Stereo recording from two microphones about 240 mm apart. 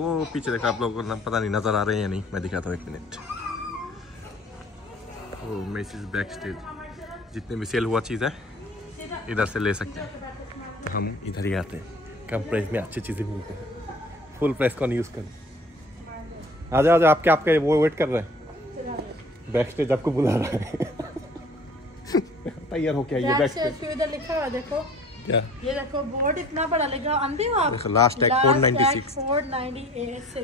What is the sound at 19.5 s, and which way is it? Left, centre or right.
Speech, centre.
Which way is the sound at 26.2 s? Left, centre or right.
Right.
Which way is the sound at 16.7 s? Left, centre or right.
Centre.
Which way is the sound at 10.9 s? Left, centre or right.
Left.